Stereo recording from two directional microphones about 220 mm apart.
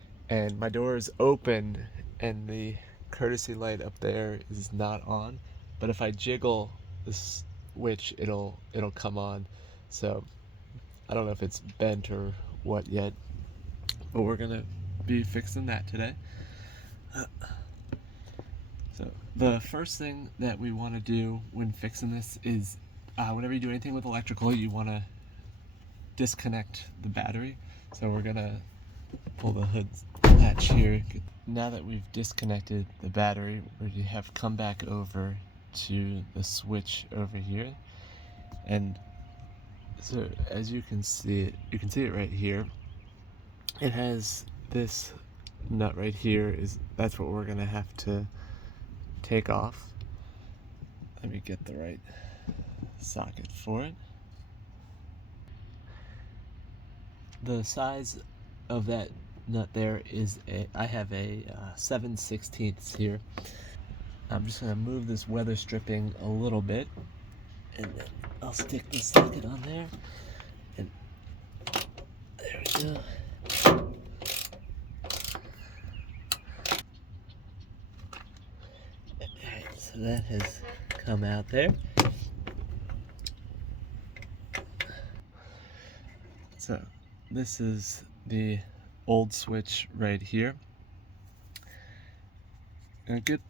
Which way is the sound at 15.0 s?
45° right (ahead or behind).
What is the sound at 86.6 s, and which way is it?
Speech, 50° right (ahead or behind).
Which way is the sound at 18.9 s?
40° right (ahead or behind).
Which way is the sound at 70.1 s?
25° right (ahead or behind).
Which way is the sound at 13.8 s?
10° right (ahead or behind).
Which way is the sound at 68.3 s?
35° right (ahead or behind).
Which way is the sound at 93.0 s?
50° right (ahead or behind).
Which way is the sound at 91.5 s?
45° right (ahead or behind).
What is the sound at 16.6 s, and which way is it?
Gasp, 45° right (ahead or behind).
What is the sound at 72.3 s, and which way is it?
Mechanisms, 30° right (ahead or behind).